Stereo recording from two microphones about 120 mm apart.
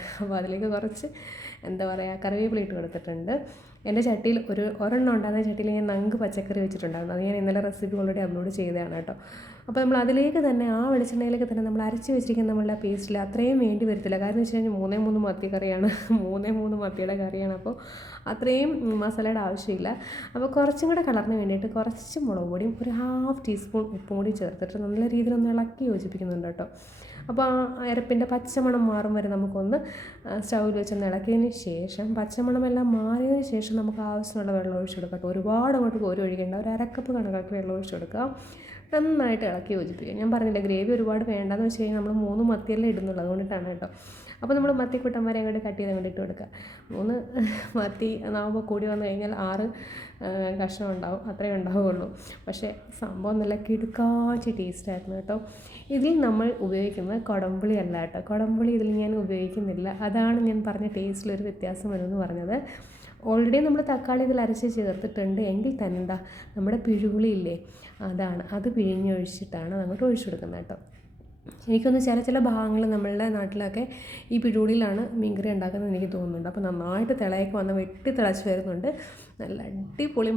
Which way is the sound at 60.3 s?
20° left (ahead or behind).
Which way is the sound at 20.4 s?
30° left (ahead or behind).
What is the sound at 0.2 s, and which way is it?
A woman's voice, 25° left (ahead or behind).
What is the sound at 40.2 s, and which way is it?
A woman's voice, 25° left (ahead or behind).